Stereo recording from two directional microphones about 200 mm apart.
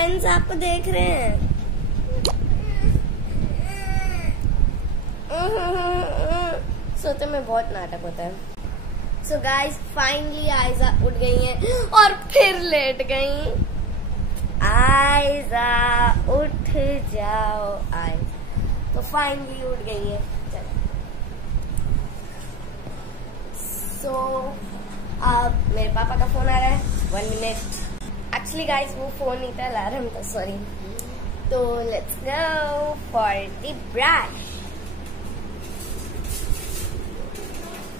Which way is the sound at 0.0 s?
25° left (ahead or behind).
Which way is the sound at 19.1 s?
15° left (ahead or behind).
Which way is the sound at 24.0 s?
20° left (ahead or behind).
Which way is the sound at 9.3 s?
10° left (ahead or behind).